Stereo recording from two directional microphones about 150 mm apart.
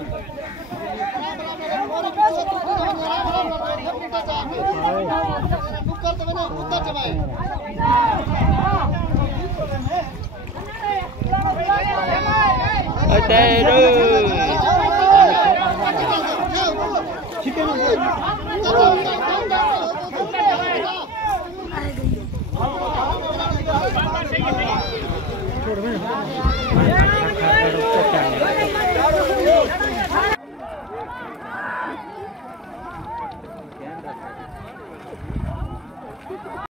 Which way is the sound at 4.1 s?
25° right (ahead or behind).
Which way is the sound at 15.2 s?
25° right (ahead or behind).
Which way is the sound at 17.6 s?
25° right (ahead or behind).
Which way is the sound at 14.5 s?
20° right (ahead or behind).